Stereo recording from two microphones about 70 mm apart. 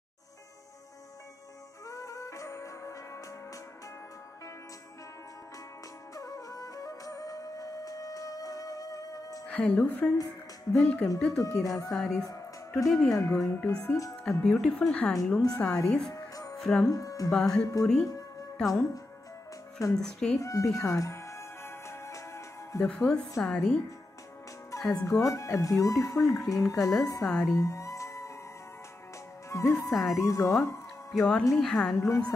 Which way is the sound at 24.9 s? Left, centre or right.
Left.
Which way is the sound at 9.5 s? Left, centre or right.
Centre.